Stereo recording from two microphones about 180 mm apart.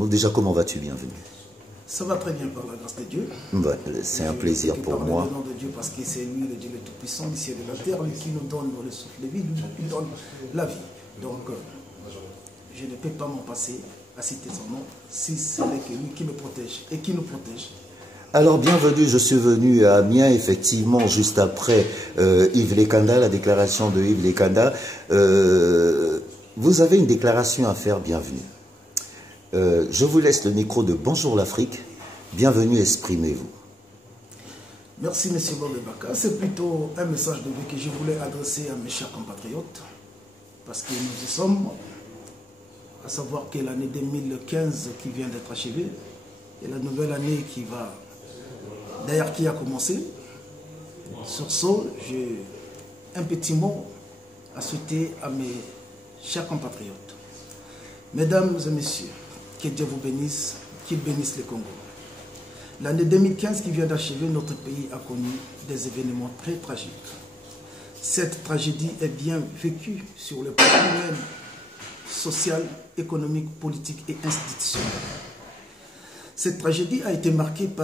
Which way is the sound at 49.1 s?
Centre (ahead or behind).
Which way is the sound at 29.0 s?
15° right (ahead or behind).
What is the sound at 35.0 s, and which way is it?
Speech, 5° right (ahead or behind).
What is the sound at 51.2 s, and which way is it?
Speech, 5° right (ahead or behind).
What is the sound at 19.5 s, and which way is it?
Speech, 20° right (ahead or behind).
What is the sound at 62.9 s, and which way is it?
Speech, 5° right (ahead or behind).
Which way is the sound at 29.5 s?
20° right (ahead or behind).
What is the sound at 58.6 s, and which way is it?
Speech, 5° right (ahead or behind).